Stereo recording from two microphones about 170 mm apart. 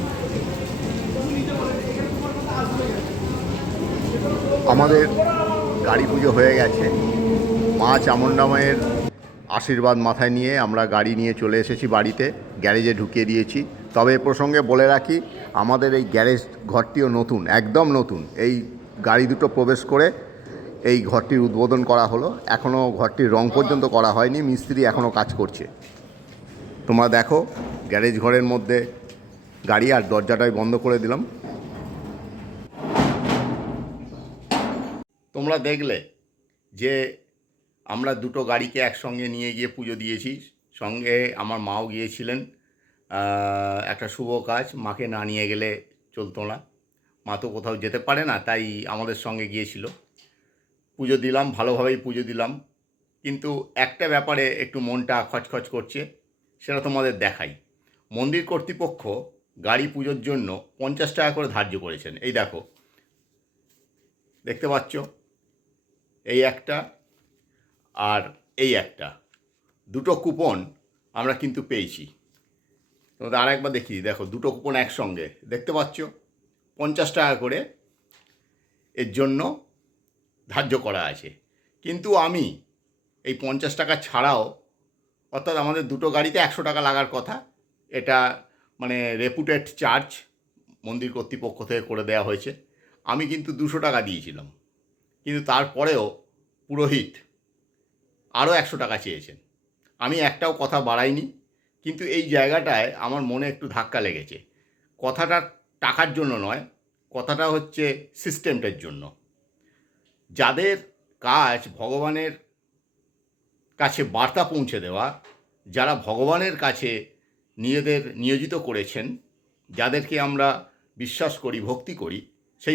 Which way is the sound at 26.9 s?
20° right (ahead or behind).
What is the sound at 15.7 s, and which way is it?
A man's voice, 30° right (ahead or behind).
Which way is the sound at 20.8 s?
20° right (ahead or behind).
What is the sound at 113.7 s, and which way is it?
Speech, 5° left (ahead or behind).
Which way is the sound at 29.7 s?
20° right (ahead or behind).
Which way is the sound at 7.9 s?
20° right (ahead or behind).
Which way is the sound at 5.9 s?
15° right (ahead or behind).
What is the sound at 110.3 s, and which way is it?
Speech, 5° left (ahead or behind).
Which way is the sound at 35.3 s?
10° left (ahead or behind).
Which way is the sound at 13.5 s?
10° right (ahead or behind).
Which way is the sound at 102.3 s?
5° left (ahead or behind).